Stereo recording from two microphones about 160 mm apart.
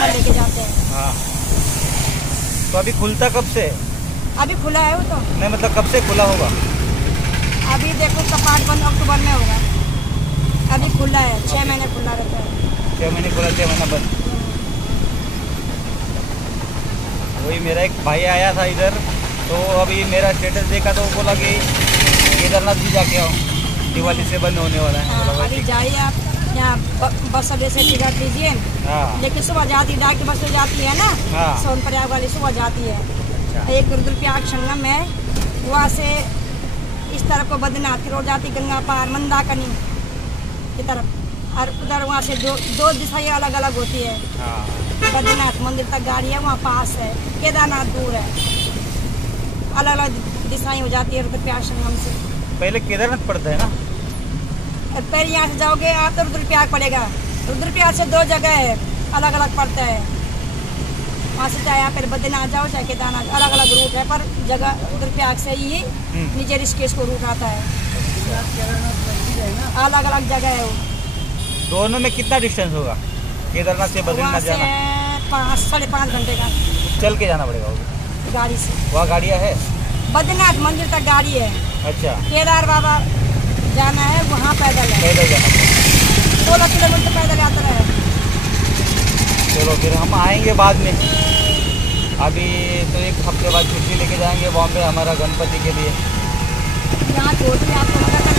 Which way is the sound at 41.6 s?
35° left (ahead or behind).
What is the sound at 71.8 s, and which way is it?
Speech, 10° right (ahead or behind).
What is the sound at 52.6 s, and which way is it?
Speech, 10° right (ahead or behind).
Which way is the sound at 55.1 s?
35° left (ahead or behind).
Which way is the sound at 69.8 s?
35° left (ahead or behind).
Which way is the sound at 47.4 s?
40° left (ahead or behind).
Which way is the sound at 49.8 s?
35° left (ahead or behind).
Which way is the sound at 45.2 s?
35° left (ahead or behind).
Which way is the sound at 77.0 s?
10° right (ahead or behind).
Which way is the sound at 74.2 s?
35° left (ahead or behind).